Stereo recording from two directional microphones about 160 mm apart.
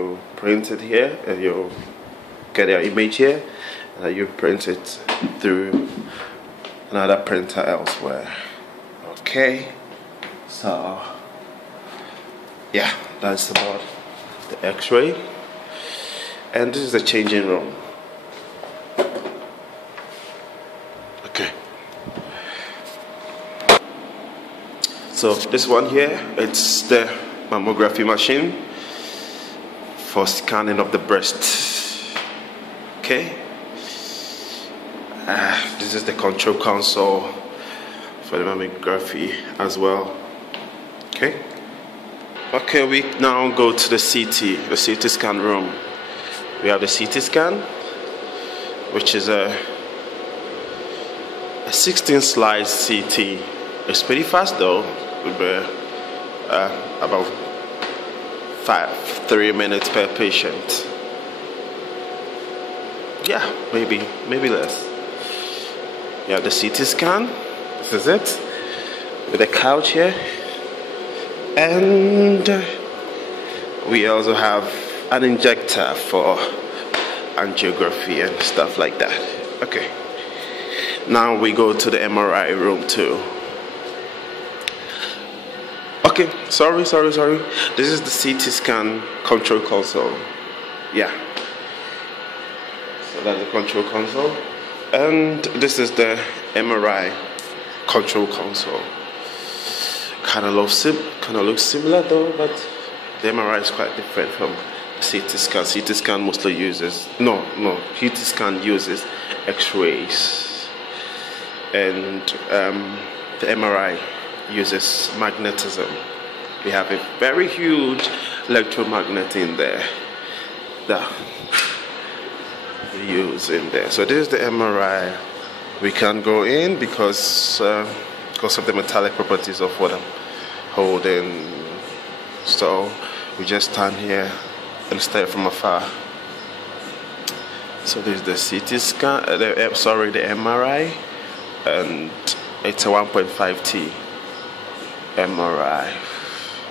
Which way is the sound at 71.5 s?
5° right (ahead or behind).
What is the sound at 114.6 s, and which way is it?
Speech, 10° right (ahead or behind).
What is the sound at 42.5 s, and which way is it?
A man's voice, centre (ahead or behind).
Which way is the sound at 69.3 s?
15° right (ahead or behind).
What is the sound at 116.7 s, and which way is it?
Speech, 5° right (ahead or behind).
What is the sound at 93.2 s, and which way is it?
Speech, 10° right (ahead or behind).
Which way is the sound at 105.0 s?
10° right (ahead or behind).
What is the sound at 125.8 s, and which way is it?
Speech, centre (ahead or behind).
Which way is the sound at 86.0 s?
Centre (ahead or behind).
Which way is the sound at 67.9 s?
15° right (ahead or behind).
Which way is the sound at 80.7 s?
Centre (ahead or behind).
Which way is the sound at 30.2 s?
Centre (ahead or behind).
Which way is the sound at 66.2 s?
Centre (ahead or behind).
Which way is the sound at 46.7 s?
5° right (ahead or behind).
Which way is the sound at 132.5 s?
5° right (ahead or behind).